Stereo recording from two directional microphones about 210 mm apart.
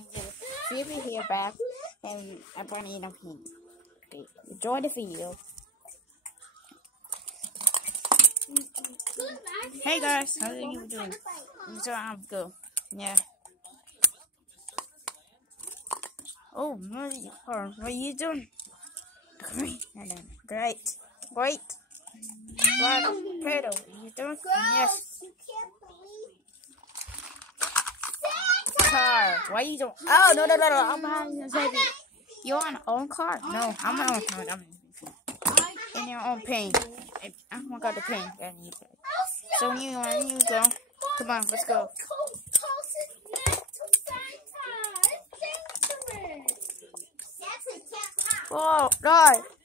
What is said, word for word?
flip your hair back and apply it on him. Okay, enjoy the video. Hey guys, how are you doing? So I'm good. Yeah. Oh, what are you doing? Great, great, great. What pedal? You doing? Yes. Car. Why you doing? Oh no no no no! I'm behind you, baby. You on your own car? No, I'm on my own car. I'm in your own pain. I want got the pain. So you want you go? Come on, let's go. Oh, God.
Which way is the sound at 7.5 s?
25° right (ahead or behind).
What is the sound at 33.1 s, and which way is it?
Speech, 10° left (ahead or behind).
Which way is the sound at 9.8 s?
5° left (ahead or behind).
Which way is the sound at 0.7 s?
15° left (ahead or behind).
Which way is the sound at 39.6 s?
Centre (ahead or behind).